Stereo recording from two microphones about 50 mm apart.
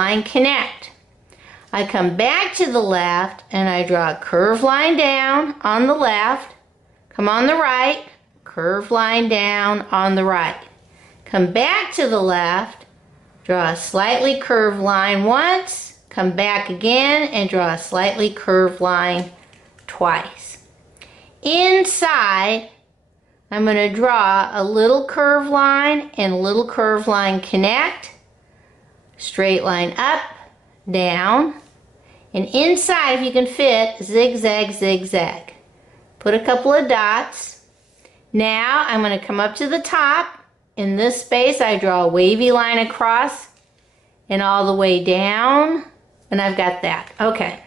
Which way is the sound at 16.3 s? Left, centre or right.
Centre.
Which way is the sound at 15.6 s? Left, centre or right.
Right.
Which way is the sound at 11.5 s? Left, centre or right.
Right.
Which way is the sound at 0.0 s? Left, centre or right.
Right.